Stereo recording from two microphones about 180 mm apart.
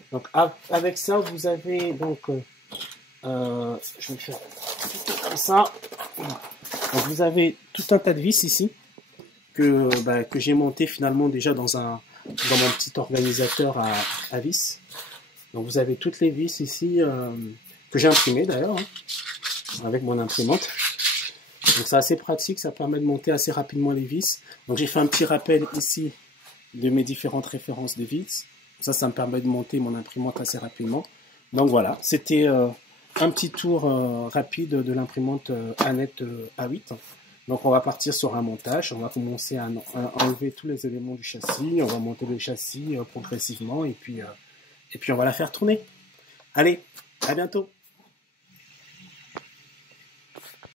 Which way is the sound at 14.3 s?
50° left (ahead or behind).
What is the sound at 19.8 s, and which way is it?
Speech, 40° left (ahead or behind).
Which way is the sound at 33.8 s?
50° left (ahead or behind).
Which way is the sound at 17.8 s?
55° left (ahead or behind).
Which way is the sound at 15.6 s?
40° left (ahead or behind).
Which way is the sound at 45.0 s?
50° left (ahead or behind).